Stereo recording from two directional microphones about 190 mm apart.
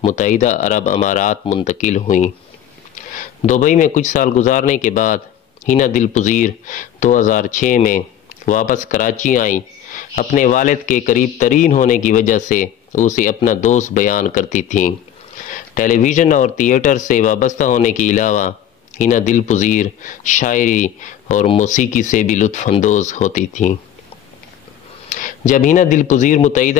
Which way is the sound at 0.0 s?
40° left (ahead or behind).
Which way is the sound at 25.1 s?
45° left (ahead or behind).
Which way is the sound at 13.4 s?
40° left (ahead or behind).